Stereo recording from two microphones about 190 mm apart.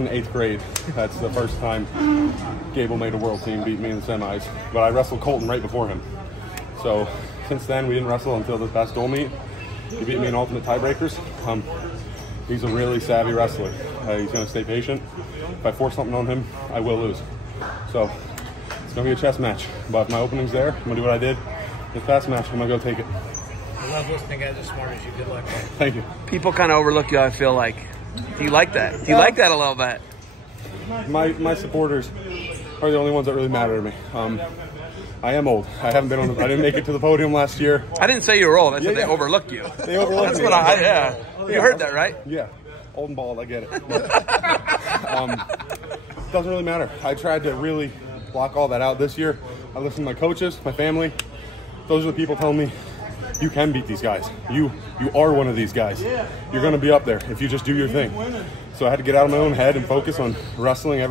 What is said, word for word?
In eighth grade, that's the first time Gable made a world team, beat me in the semis. But I wrestled Colton right before him. So since then, we didn't wrestle until this past dual meet. He beat me in ultimate tiebreakers. Um, he's a really savvy wrestler. Uh, he's going to stay patient. If I force something on him, I will lose. So it's going to be a chess match. But if my opening's there, I'm going to do what I did this past match. I'm going to go take it. I love listening to guys as smart as you. Good luck. Thank you. People kind of overlook you, I feel like. Do you like that? Do you uh, like that a little bit? My my supporters are the only ones that really matter to me. Um, I am old. I haven't been on. The, I didn't make it to the podium last year. I didn't say you were old. I said yeah, they yeah. overlook you. They overlook That's me. What I. Yeah. You yeah. heard that, right? Yeah. Old and bald. I get it. But, um, doesn't really matter. I tried to really block all that out this year. I listened to my coaches, my family. Those are the people telling me, you can beat these guys. You you are one of these guys. You're going to be up there if you just do your thing. So I had to get out of my own head and focus on wrestling every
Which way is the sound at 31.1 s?
35° left (ahead or behind).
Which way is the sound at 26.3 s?
10° left (ahead or behind).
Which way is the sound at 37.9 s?
10° left (ahead or behind).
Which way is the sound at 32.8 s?
35° left (ahead or behind).